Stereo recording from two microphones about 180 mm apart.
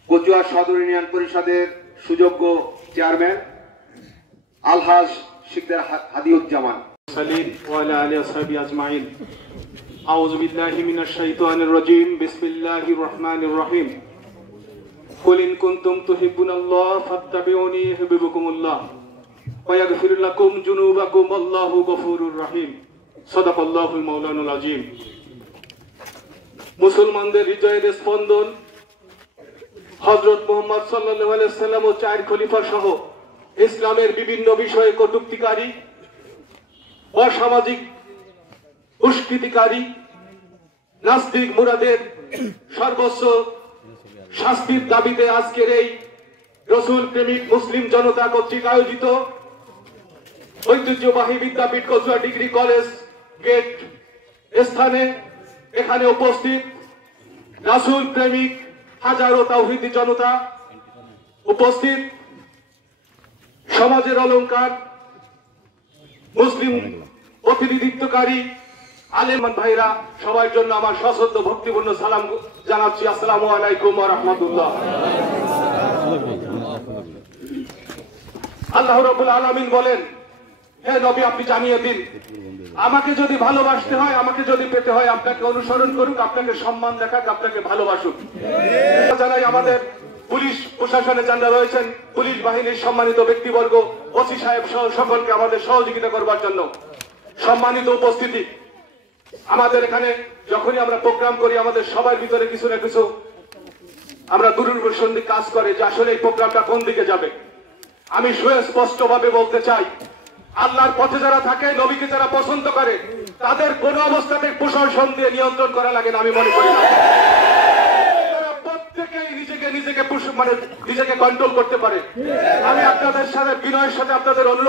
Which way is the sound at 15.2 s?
25° left (ahead or behind).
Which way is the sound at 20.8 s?
25° left (ahead or behind).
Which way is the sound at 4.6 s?
60° right (ahead or behind).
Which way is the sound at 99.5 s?
25° left (ahead or behind).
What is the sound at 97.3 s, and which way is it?
A man's voice, 25° left (ahead or behind).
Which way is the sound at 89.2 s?
25° left (ahead or behind).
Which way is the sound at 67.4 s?
25° left (ahead or behind).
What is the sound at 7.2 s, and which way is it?
Speech, 10° left (ahead or behind).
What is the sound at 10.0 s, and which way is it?
A man's voice, 25° left (ahead or behind).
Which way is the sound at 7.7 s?
25° left (ahead or behind).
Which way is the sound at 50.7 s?
25° left (ahead or behind).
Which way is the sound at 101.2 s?
25° left (ahead or behind).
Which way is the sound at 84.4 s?
25° left (ahead or behind).